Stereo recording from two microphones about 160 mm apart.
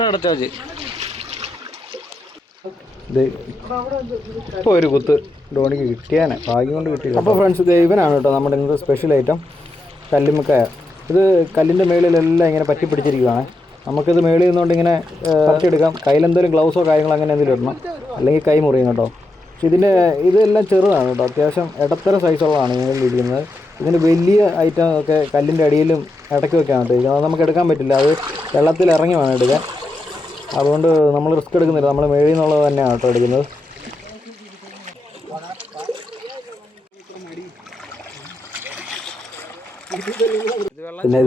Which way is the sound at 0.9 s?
40° right (ahead or behind).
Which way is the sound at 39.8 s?
5° left (ahead or behind).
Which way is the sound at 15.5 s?
25° right (ahead or behind).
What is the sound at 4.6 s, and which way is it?
Speech, 15° left (ahead or behind).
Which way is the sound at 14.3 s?
20° right (ahead or behind).